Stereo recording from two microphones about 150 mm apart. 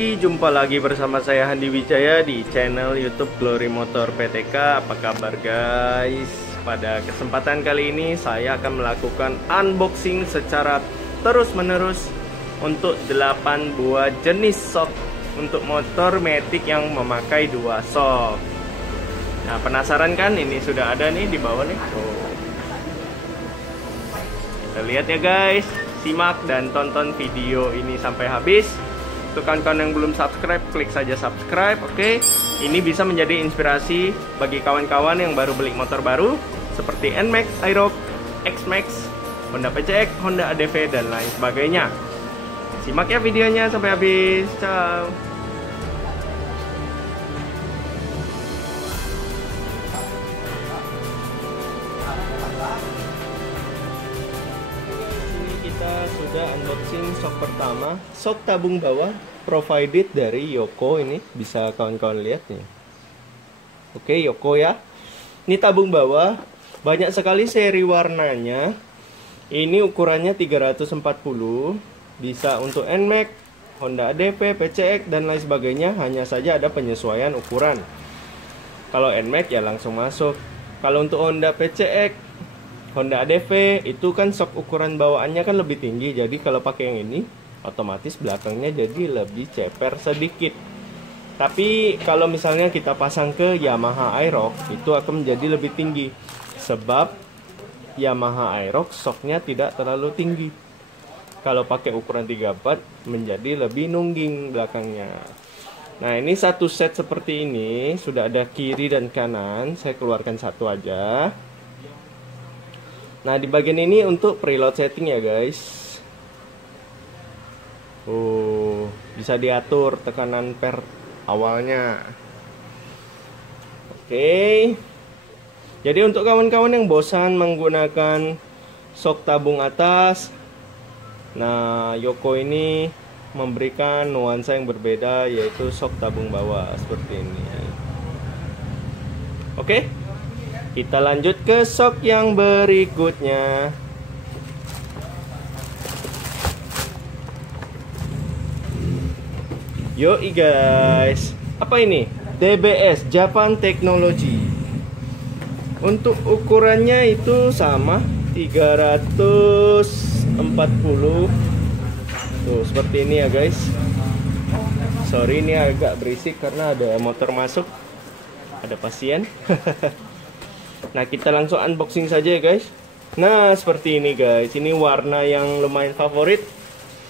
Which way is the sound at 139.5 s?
50° right (ahead or behind).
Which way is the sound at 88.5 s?
40° right (ahead or behind).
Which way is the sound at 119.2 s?
45° right (ahead or behind).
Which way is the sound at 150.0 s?
55° right (ahead or behind).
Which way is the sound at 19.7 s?
5° left (ahead or behind).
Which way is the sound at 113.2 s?
40° right (ahead or behind).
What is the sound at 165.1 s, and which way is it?
Speech, 60° right (ahead or behind).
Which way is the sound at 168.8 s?
50° right (ahead or behind).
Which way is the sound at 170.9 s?
45° right (ahead or behind).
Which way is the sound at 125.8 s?
45° right (ahead or behind).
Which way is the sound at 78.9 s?
45° right (ahead or behind).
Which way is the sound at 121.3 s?
65° right (ahead or behind).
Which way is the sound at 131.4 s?
50° right (ahead or behind).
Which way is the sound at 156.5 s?
65° right (ahead or behind).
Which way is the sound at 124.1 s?
45° right (ahead or behind).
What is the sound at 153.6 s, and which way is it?
Speech, 75° right (ahead or behind).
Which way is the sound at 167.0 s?
60° right (ahead or behind).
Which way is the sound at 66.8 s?
45° right (ahead or behind).